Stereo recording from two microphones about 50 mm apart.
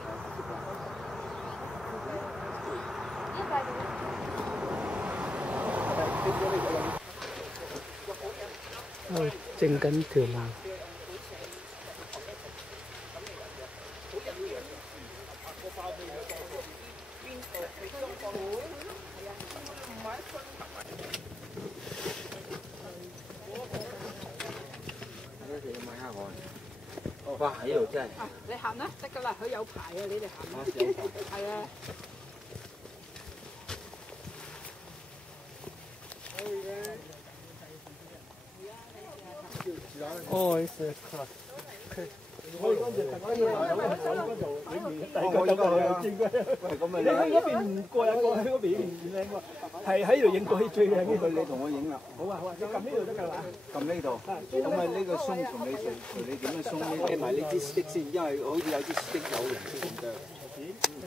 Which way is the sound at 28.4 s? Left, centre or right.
Left.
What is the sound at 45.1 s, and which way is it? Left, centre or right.
Speech, centre.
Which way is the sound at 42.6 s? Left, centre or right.
Centre.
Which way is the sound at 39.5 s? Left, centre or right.
Centre.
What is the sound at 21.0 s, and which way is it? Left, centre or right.
Vehicle, centre.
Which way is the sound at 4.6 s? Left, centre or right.
Right.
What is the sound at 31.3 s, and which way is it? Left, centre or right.
Speech, left.